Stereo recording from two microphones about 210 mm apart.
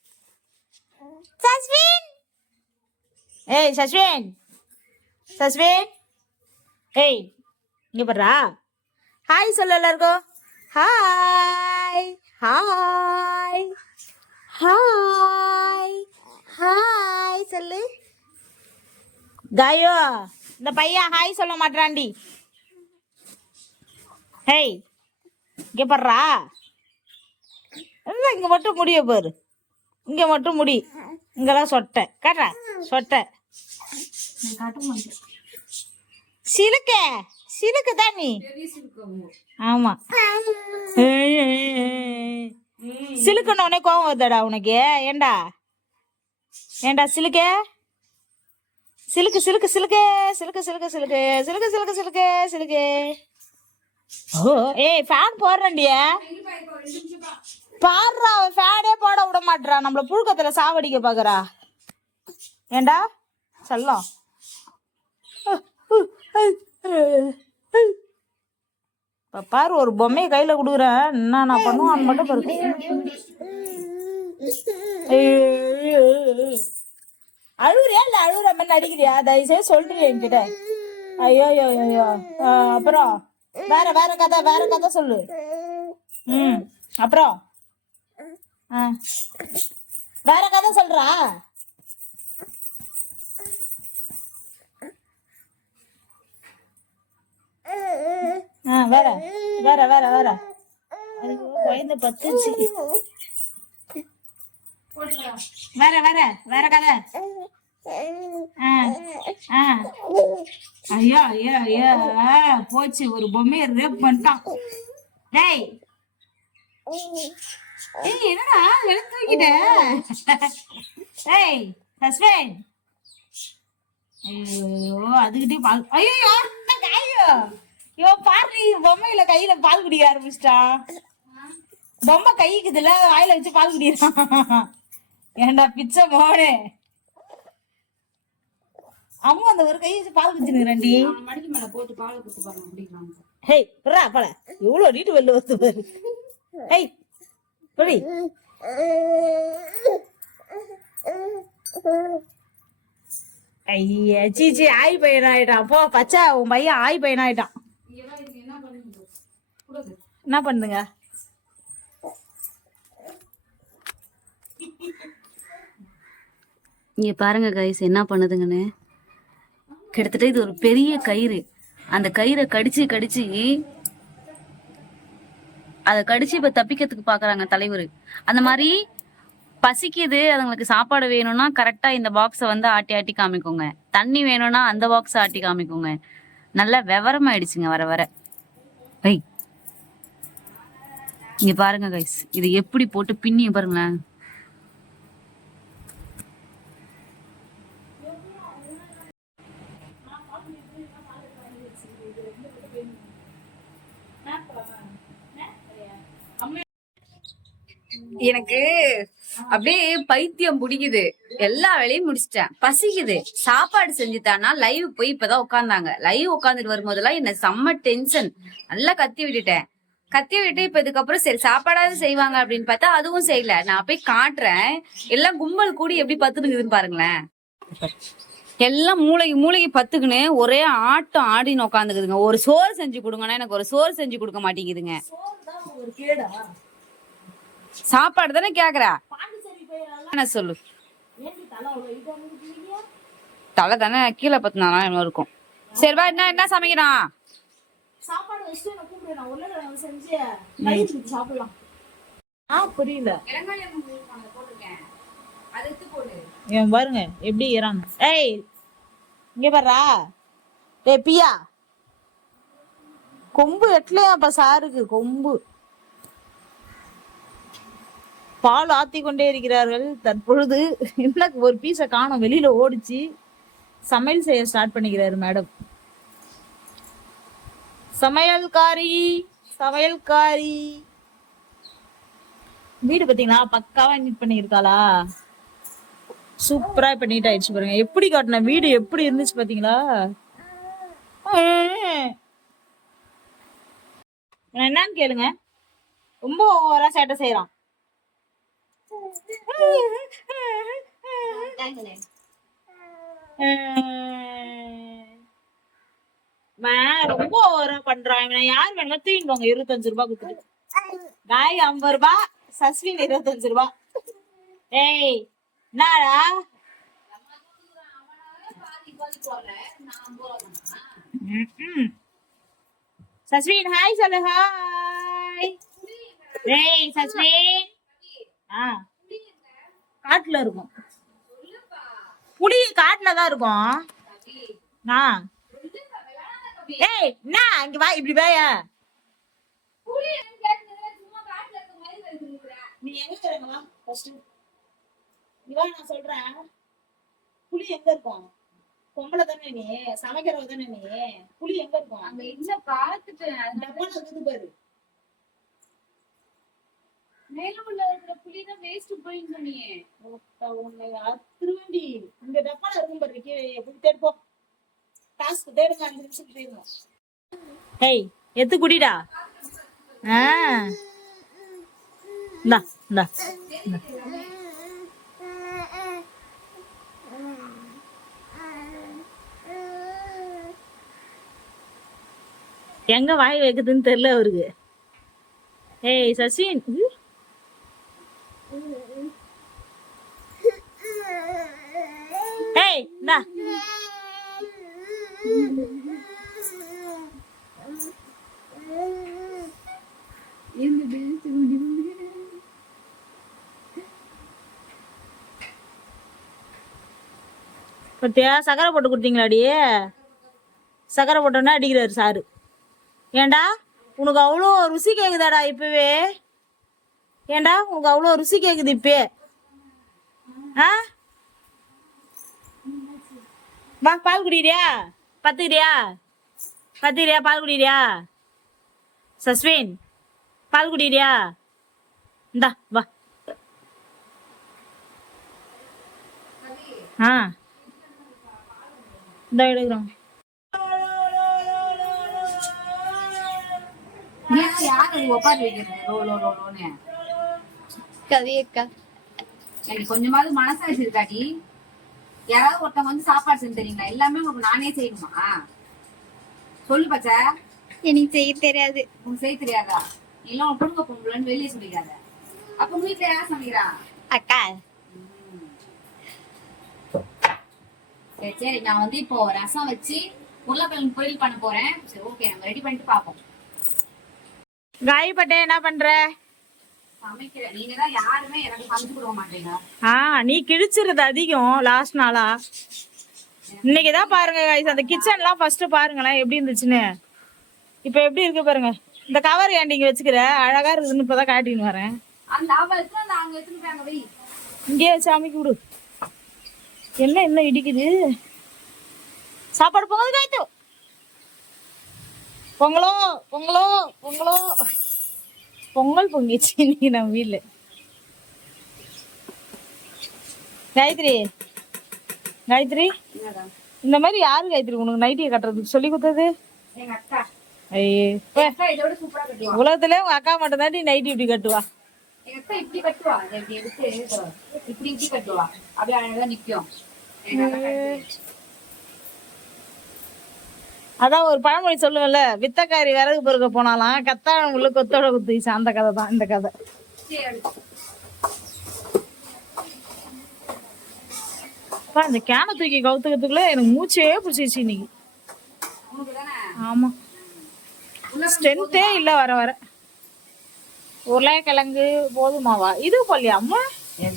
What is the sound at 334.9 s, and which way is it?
A woman's voice, 5° left (ahead or behind).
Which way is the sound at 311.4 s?
Centre (ahead or behind).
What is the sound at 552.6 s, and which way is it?
Speech, 5° left (ahead or behind).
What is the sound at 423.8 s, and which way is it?
A woman's voice, 10° left (ahead or behind).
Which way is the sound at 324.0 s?
5° left (ahead or behind).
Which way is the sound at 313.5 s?
30° right (ahead or behind).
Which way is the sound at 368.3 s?
10° left (ahead or behind).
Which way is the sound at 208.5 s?
5° left (ahead or behind).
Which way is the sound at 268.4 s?
Centre (ahead or behind).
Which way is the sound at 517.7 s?
5° left (ahead or behind).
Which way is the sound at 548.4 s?
10° left (ahead or behind).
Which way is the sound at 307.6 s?
30° right (ahead or behind).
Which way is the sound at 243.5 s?
5° left (ahead or behind).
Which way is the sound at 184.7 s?
10° left (ahead or behind).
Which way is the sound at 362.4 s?
30° right (ahead or behind).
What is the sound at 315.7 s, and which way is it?
Speech, 10° left (ahead or behind).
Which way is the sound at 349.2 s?
35° right (ahead or behind).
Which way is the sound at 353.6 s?
35° right (ahead or behind).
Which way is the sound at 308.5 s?
Centre (ahead or behind).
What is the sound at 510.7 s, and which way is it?
A woman's voice, 10° left (ahead or behind).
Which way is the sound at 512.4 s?
10° left (ahead or behind).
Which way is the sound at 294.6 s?
5° left (ahead or behind).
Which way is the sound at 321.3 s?
5° right (ahead or behind).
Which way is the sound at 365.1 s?
25° right (ahead or behind).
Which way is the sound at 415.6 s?
10° left (ahead or behind).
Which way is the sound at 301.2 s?
Centre (ahead or behind).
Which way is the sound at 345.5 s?
30° right (ahead or behind).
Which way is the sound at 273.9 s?
15° right (ahead or behind).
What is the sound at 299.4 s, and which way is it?
Speech, 10° left (ahead or behind).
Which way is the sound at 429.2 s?
5° left (ahead or behind).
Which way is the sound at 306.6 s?
Centre (ahead or behind).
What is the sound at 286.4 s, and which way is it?
Speech, 5° left (ahead or behind).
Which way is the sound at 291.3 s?
5° left (ahead or behind).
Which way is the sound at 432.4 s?
5° left (ahead or behind).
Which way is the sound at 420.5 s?
10° left (ahead or behind).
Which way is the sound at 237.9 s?
5° left (ahead or behind).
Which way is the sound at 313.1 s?
35° right (ahead or behind).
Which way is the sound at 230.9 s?
5° left (ahead or behind).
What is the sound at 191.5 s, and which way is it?
Speech, 10° left (ahead or behind).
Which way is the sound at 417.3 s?
10° left (ahead or behind).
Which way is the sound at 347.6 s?
30° right (ahead or behind).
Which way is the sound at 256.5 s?
5° left (ahead or behind).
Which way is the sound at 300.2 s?
10° left (ahead or behind).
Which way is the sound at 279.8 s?
5° right (ahead or behind).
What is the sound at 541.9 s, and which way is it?
Speech, 5° left (ahead or behind).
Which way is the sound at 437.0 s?
5° left (ahead or behind).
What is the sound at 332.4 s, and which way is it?
A woman's voice, centre (ahead or behind).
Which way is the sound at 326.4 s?
5° left (ahead or behind).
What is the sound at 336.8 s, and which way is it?
A woman's voice, centre (ahead or behind).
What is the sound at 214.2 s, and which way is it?
A woman's voice, centre (ahead or behind).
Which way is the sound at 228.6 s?
5° left (ahead or behind).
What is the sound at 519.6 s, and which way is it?
A woman's voice, 5° left (ahead or behind).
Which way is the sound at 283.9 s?
35° right (ahead or behind).